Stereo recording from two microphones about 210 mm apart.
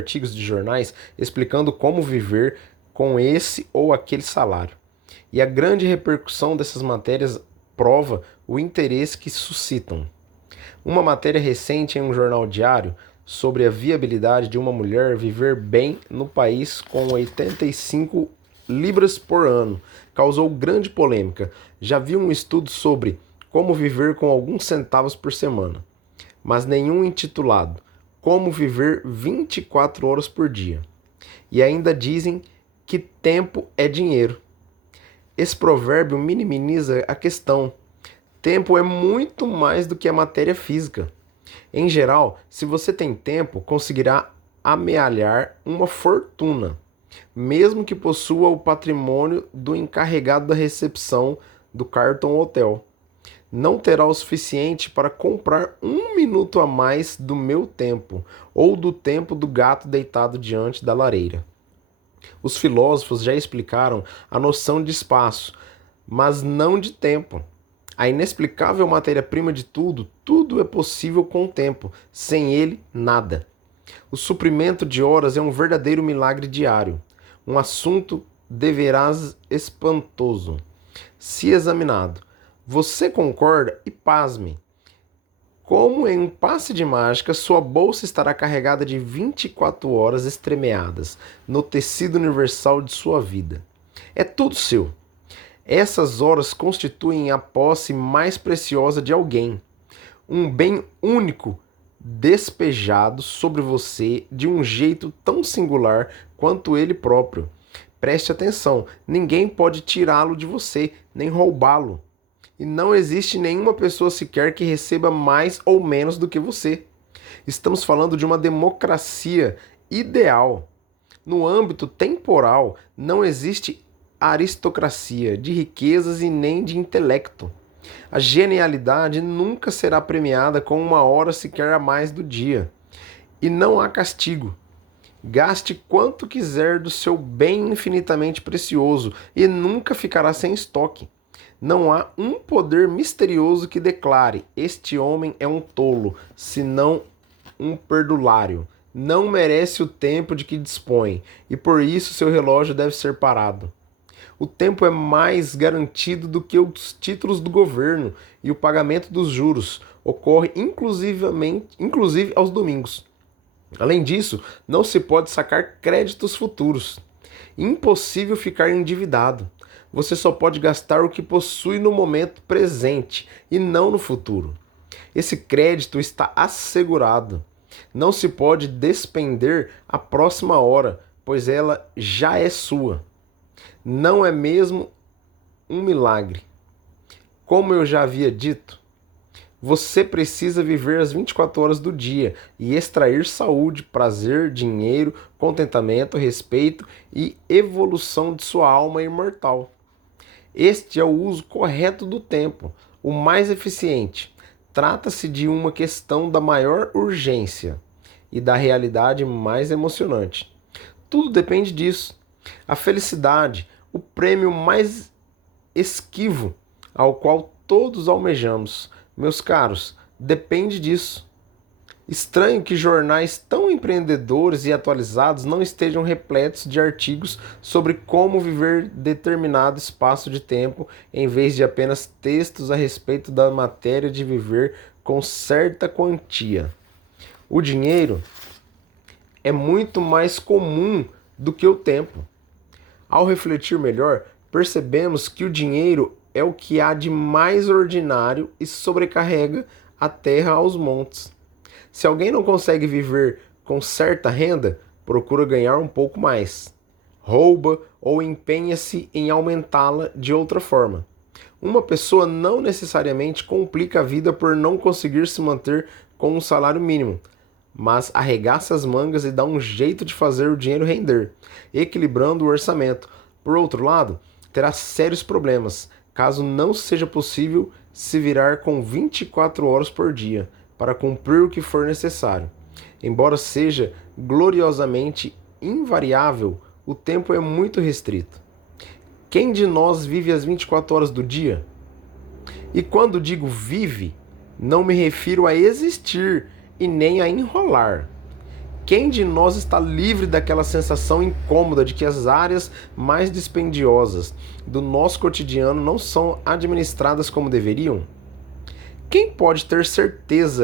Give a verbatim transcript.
artigos de jornais explicando como viver com esse ou aquele salário. E a grande repercussão dessas matérias prova o interesse que suscitam. Uma matéria recente em um jornal diário sobre a viabilidade de uma mulher viver bem no país com oitenta e cinco libras por ano causou grande polêmica. Já vi um estudo sobre como viver com alguns centavos por semana, mas nenhum intitulado Como viver vinte e quatro horas por dia. E ainda dizem que tempo é dinheiro. Esse provérbio minimiza a questão. Tempo é muito mais do que a matéria física. Em geral, se você tem tempo, conseguirá amealhar uma fortuna, mesmo que possua o patrimônio do encarregado da recepção do Carlton Hotel. Não terá o suficiente para comprar um minuto a mais do meu tempo, ou do tempo do gato deitado diante da lareira. Os filósofos já explicaram a noção de espaço, mas não de tempo. A inexplicável matéria-prima de tudo, tudo é possível com o tempo, sem ele, nada. O suprimento de horas é um verdadeiro milagre diário, um assunto deveras espantoso, se examinado. Você concorda? E pasme. Como em um passe de mágica, sua bolsa estará carregada de vinte e quatro horas estremeadas no tecido universal de sua vida. É tudo seu. Essas horas constituem a posse mais preciosa de alguém. Um bem único despejado sobre você de um jeito tão singular quanto ele próprio. Preste atenção, ninguém pode tirá-lo de você, nem roubá-lo. E não existe nenhuma pessoa sequer que receba mais ou menos do que você. Estamos falando de uma democracia ideal. No âmbito temporal, não existe aristocracia de riquezas e nem de intelecto. A genialidade nunca será premiada com uma hora sequer a mais do dia. E não há castigo. Gaste quanto quiser do seu bem infinitamente precioso e nunca ficará sem estoque. Não há um poder misterioso que declare: este homem é um tolo, senão um perdulário. Não merece o tempo de que dispõe, e por isso seu relógio deve ser parado. O tempo é mais garantido do que os títulos do governo, e o pagamento dos juros ocorre inclusivamente, inclusive aos domingos. Além disso, não se pode sacar créditos futuros. Impossível ficar endividado. Você só pode gastar o que possui no momento presente e não no futuro. Esse crédito está assegurado. Não se pode despender a próxima hora, pois ela já é sua. Não é mesmo um milagre? Como eu já havia dito, você precisa viver as vinte e quatro horas do dia e extrair saúde, prazer, dinheiro, contentamento, respeito e evolução de sua alma imortal. Este é o uso correto do tempo, o mais eficiente. Trata-se de uma questão da maior urgência e da realidade mais emocionante. Tudo depende disso. A felicidade, o prêmio mais esquivo ao qual todos almejamos, meus caros, depende disso. Estranho que jornais tão empreendedores e atualizados não estejam repletos de artigos sobre como viver determinado espaço de tempo, em vez de apenas textos a respeito da matéria de viver com certa quantia. O dinheiro é muito mais comum do que o tempo. Ao refletir melhor, percebemos que o dinheiro é o que há de mais ordinário e sobrecarrega a terra aos montes. Se alguém não consegue viver com certa renda, procura ganhar um pouco mais. Rouba ou empenha-se em aumentá-la de outra forma. Uma pessoa não necessariamente complica a vida por não conseguir se manter com um salário mínimo, mas arregaça as mangas e dá um jeito de fazer o dinheiro render, equilibrando o orçamento. Por outro lado, terá sérios problemas, caso não seja possível se virar com vinte e quatro horas por dia, para cumprir o que for necessário. Embora seja gloriosamente invariável, o tempo é muito restrito. Quem de nós vive as vinte e quatro horas do dia? E quando digo vive, não me refiro a existir e nem a enrolar. Quem de nós está livre daquela sensação incômoda de que as áreas mais dispendiosas do nosso cotidiano não são administradas como deveriam? Quem pode ter certeza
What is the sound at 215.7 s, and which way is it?
Speech, 45° right (ahead or behind).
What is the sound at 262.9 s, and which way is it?
Speech, 45° right (ahead or behind).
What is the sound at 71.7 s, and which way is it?
Speech, 45° right (ahead or behind).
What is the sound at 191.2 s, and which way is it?
Speech, 45° right (ahead or behind).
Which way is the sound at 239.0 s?
45° right (ahead or behind).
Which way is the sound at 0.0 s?
45° right (ahead or behind).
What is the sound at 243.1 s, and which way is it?
Speech, 45° right (ahead or behind).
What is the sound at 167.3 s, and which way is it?
Speech, 45° right (ahead or behind).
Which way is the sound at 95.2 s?
45° right (ahead or behind).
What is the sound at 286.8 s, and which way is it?
Speech, 45° right (ahead or behind).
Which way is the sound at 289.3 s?
45° right (ahead or behind).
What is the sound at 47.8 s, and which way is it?
Speech, 45° right (ahead or behind).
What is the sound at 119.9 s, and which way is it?
Speech, 45° right (ahead or behind).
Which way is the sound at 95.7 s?
45° right (ahead or behind).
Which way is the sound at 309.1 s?
45° right (ahead or behind).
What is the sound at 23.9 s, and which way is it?
Speech, 45° right (ahead or behind).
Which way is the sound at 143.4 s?
45° right (ahead or behind).